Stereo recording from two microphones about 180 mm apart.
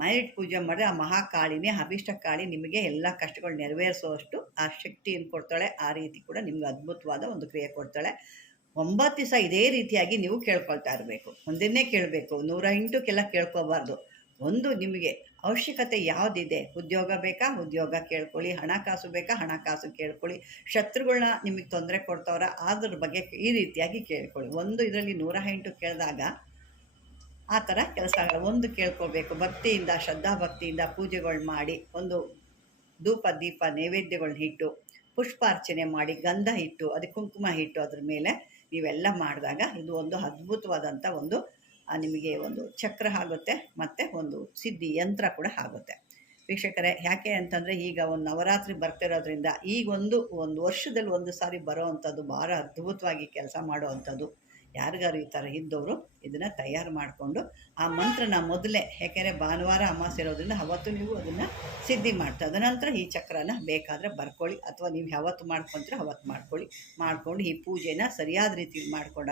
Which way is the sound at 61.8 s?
50° right (ahead or behind).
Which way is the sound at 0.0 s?
50° right (ahead or behind).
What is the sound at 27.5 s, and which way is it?
Speech, 50° right (ahead or behind).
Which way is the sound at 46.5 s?
50° right (ahead or behind).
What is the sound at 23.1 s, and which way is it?
Speech, 50° right (ahead or behind).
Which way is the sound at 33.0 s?
50° right (ahead or behind).